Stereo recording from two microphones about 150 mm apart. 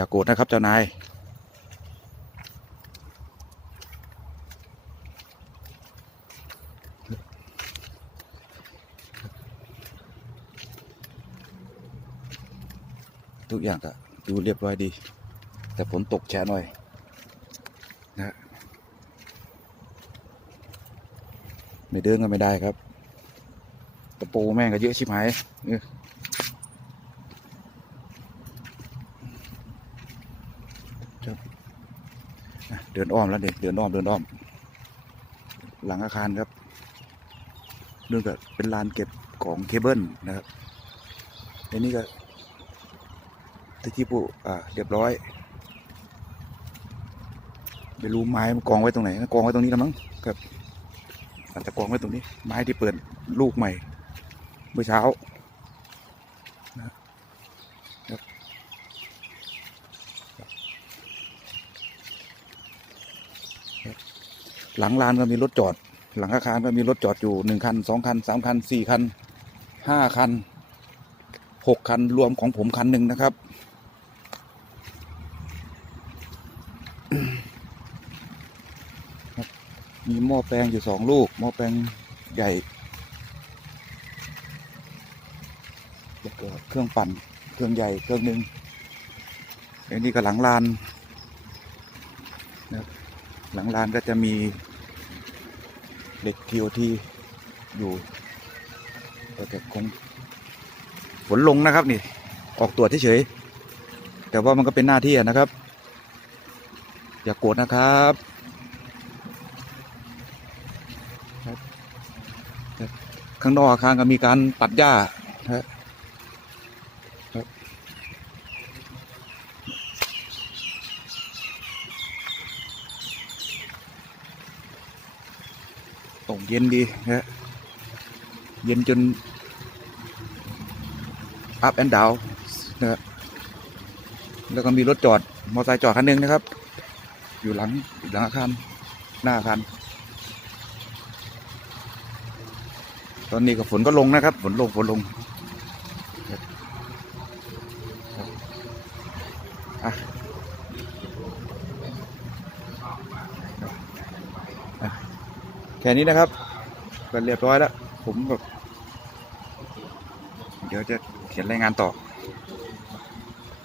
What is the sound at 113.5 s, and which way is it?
Speech, 30° left (ahead or behind).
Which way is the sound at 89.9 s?
20° left (ahead or behind).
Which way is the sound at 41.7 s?
30° left (ahead or behind).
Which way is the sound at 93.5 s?
25° left (ahead or behind).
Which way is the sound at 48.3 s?
25° left (ahead or behind).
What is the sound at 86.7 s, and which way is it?
Speech, 40° left (ahead or behind).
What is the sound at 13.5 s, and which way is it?
Speech, 35° left (ahead or behind).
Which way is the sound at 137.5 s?
30° left (ahead or behind).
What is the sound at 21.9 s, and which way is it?
Speech, 35° left (ahead or behind).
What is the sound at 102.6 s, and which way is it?
Speech, 25° left (ahead or behind).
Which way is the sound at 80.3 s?
35° left (ahead or behind).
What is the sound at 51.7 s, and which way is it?
Speech, 5° left (ahead or behind).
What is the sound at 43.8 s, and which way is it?
Speech, 20° left (ahead or behind).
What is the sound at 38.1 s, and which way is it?
Speech, 30° left (ahead or behind).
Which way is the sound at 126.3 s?
15° left (ahead or behind).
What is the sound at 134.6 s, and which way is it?
Speech, 35° left (ahead or behind).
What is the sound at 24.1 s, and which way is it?
Speech, 10° left (ahead or behind).